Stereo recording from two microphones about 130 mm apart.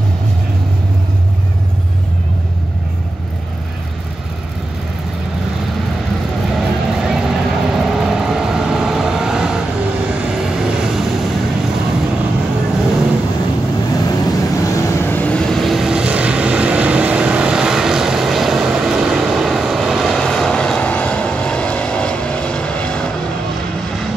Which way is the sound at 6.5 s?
Centre (ahead or behind).